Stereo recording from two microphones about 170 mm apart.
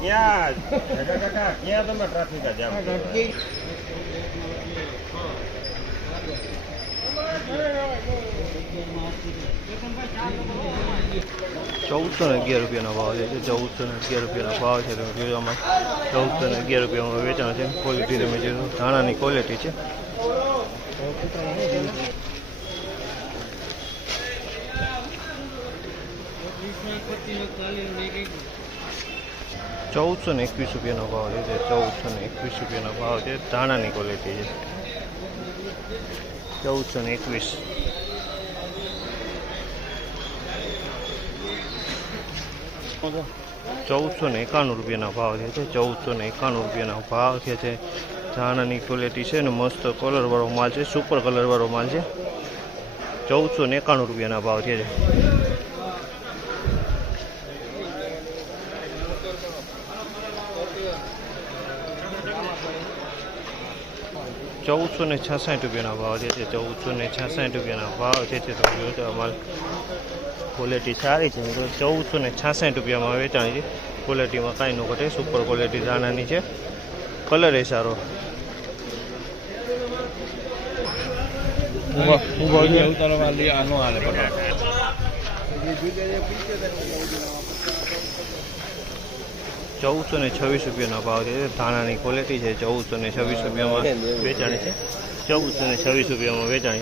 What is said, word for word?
ક્યાં કાકા કાકા ક્યાં તમે ટ્રાફિક જામ ચૌદસો ને અગિયાર રૂપિયાનો ભાવ છે ચૌદસો ને અગિયાર રૂપિયાનો ભાવ છે તમે જોવામાં ચૌદસો ને અગિયાર રૂપિયામાં વેચાણ છે ક્વોલિટી તમે જોયું ધાણાની ક્વોલિટી છે ચૌદસો ને એકવીસ રૂપિયાનો ભાવ છે ચૌદસો ને એકવીસ રૂપિયાનો ભાવ છે ધાણાની ક્વોલિટી છે ચૌદસો ને એકવીસ ચૌદસો ને એકાણું રૂપિયાના ભાવ છે ચૌદસો ને એકાણું રૂપિયાના ભાવ છે ધાણાની ક્વોલિટી છે ને મસ્ત કલરવાળો માલ છે સુપર કલરવાળો માલ છે ચૌદસો ને એકાણું રૂપિયાના ભાવ છે ચૌદસો ને છાસઠ રૂપિયાના ભાવ છે ચૌદસો ને છાસઠ રૂપિયાના ભાવ છે તમે જોયો અમારે ક્વોલિટી સારી છે ચૌદસો ને છાસઠ રૂપિયામાં વેચાણ છે ક્વોલિટીમાં કાંઈ ન ઘટે સુપર ક્વોલિટી ધાણાની છે કલર એ સારો ચૌદસો ને છવ્વીસ રૂપિયાનો ભાવ છે ધાણાની ક્વોલિટી છે ચૌદસો ને છવ્વીસ રૂપિયામાં વેચાણ છે ચૌદસો ને છવ્વીસ રૂપિયામાં વેચાણ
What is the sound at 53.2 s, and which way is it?
Speech, 5° left (ahead or behind).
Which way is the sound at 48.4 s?
Centre (ahead or behind).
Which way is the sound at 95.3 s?
15° left (ahead or behind).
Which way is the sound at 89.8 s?
5° left (ahead or behind).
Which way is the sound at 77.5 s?
Centre (ahead or behind).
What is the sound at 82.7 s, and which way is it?
Speech, 40° left (ahead or behind).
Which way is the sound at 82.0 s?
25° left (ahead or behind).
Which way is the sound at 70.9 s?
10° left (ahead or behind).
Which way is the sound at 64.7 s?
Centre (ahead or behind).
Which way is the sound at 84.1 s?
60° left (ahead or behind).